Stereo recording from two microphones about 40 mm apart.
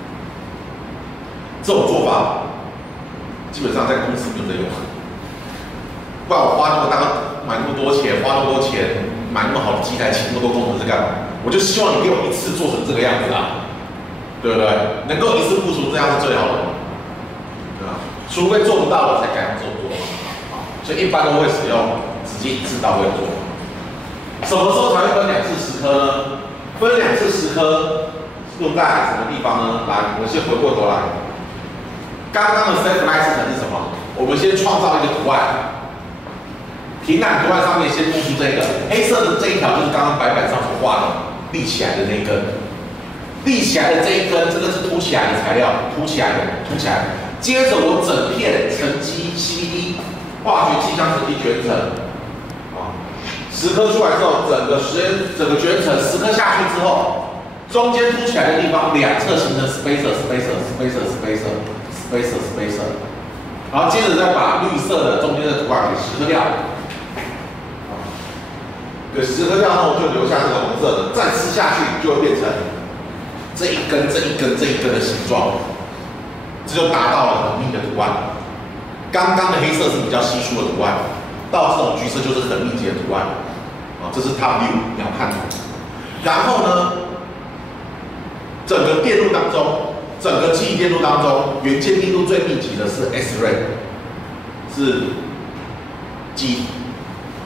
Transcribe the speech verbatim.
这种做法基本上在公司没有在用，不然我花那么大买那么多钱，花那么多钱买那么好的机台，请那么多工程师干嘛？我就希望你给我一次做成这个样子啊，对不对？能够一次付出这样是最好的，对吧？除非做不到了才改用这种做法，好，所以一般都会使用直接一次到位的做法。什么时候才会分两次十颗呢？分两次十颗用在什么地方呢？来，我们先回过头来。 刚刚的 set fly 制成是什么？我们先创造一个图案，平板图案上面先弄出这个黑色的这一条，就是刚刚白板上所画的立起来的那一根，立起来的这一根，这个是凸起来的材料，凸起来的，凸起来的。接着我整片沉积 C D 化学气象沉积卷层，啊，十颗出来之后，整个实整个卷层十颗下去之后，中间凸起来的地方两侧形成 spacer spacer spacer spacer。 spacer spacer， 然后接着再把绿色的中间的图案给蚀刻掉，啊，对，蚀刻掉后就留下这个红色的，再吃下去就会变成这一根、这一根、这一根的形状，这就达到了很密的图案。刚刚的黑色是比较稀疏的图案，到这种橘色就是很密集的图案，啊，这是 top view 鸟瞰图。然后呢，整个电路当中。 整个记忆电路当中，元件密度最密集的是 S R A M， 是记忆体。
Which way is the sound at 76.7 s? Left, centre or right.
Centre.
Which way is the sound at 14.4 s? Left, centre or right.
Centre.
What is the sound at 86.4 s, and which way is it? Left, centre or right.
A man's voice, centre.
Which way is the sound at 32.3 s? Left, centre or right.
Left.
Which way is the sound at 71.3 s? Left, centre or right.
Centre.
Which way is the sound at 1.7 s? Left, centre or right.
Centre.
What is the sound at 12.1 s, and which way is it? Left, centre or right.
A man's voice, centre.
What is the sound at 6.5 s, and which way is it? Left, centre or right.
A man's voice, centre.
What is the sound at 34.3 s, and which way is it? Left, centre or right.
A man's voice, centre.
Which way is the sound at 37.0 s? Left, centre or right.
Centre.